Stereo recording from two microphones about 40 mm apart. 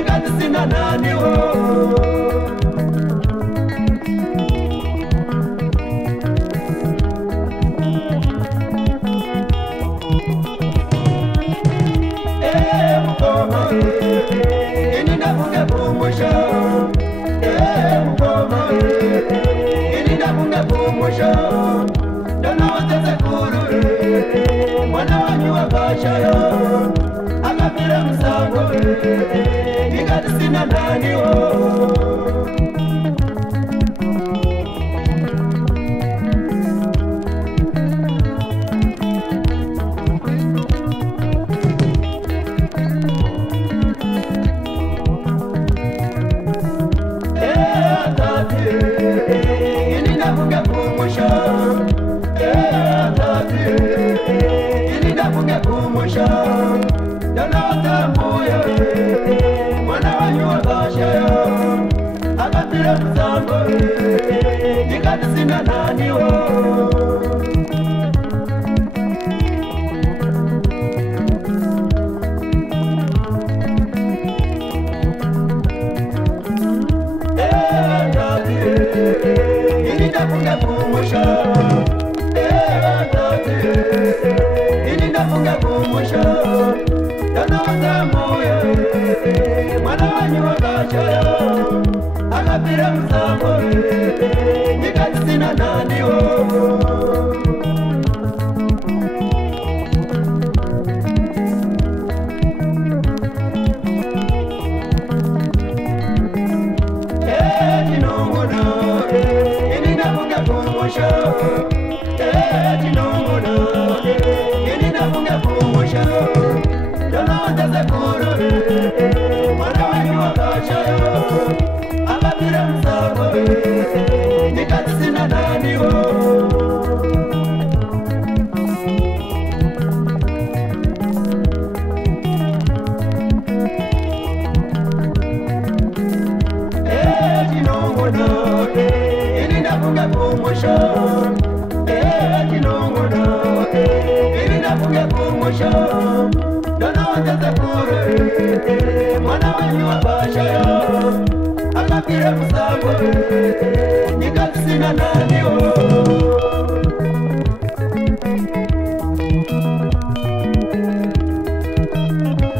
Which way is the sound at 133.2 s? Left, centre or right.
Centre.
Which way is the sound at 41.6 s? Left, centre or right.
Centre.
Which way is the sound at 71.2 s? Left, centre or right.
Centre.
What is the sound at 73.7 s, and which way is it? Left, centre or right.
Music, centre.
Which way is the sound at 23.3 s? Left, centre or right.
Centre.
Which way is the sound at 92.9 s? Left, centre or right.
Centre.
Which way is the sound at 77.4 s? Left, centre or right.
Centre.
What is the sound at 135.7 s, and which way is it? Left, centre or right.
Music, centre.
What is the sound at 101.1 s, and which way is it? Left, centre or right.
Music, centre.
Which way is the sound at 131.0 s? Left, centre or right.
Centre.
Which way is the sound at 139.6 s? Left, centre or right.
Centre.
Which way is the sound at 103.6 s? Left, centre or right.
Centre.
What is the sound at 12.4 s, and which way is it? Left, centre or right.
Music, centre.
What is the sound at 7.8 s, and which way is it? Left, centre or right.
Music, centre.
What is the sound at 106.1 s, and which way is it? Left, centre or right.
Music, centre.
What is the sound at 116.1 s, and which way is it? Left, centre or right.
Music, centre.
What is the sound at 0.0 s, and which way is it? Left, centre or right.
Music, centre.